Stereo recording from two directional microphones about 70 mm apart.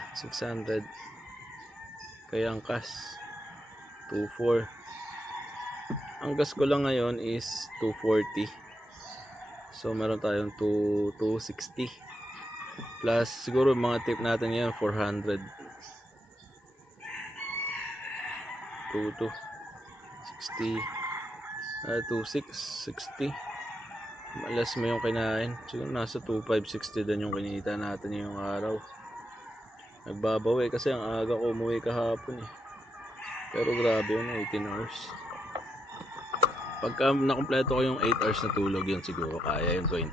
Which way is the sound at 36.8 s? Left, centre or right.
Centre.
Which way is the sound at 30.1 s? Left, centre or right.
Centre.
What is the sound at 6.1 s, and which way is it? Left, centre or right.
Speech, centre.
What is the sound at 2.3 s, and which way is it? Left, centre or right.
Speech, centre.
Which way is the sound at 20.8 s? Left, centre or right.
Right.